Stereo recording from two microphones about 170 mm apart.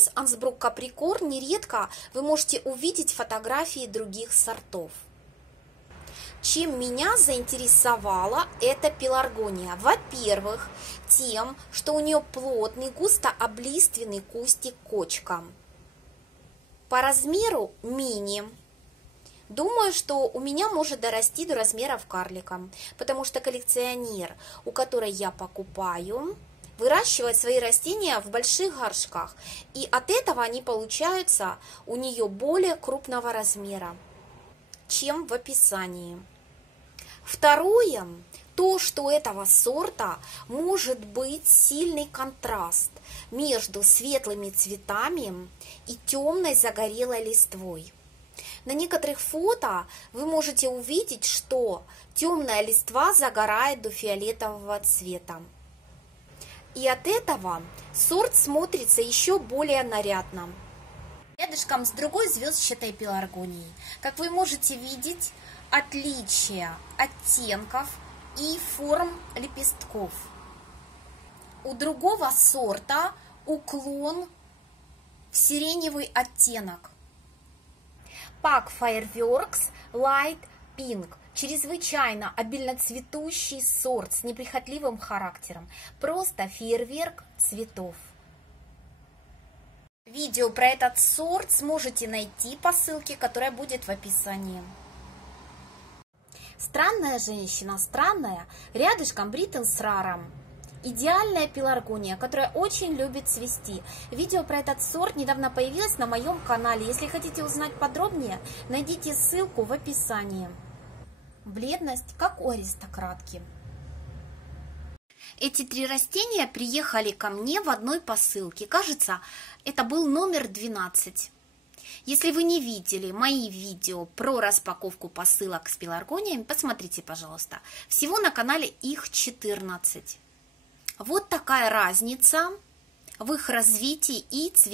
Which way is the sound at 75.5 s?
20° left (ahead or behind).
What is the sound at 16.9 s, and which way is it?
A woman's voice, 5° left (ahead or behind).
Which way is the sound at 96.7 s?
35° right (ahead or behind).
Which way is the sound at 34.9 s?
5° left (ahead or behind).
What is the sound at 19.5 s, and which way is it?
A woman's voice, 5° left (ahead or behind).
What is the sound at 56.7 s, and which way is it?
A woman's voice, 5° left (ahead or behind).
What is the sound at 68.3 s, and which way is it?
A woman's voice, 20° left (ahead or behind).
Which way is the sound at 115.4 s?
5° left (ahead or behind).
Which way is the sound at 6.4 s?
5° left (ahead or behind).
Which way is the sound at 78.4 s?
5° right (ahead or behind).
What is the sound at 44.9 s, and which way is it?
A woman's voice, 5° left (ahead or behind).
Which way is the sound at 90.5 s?
10° left (ahead or behind).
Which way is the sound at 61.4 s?
20° left (ahead or behind).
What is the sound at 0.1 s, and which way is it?
A woman's voice, centre (ahead or behind).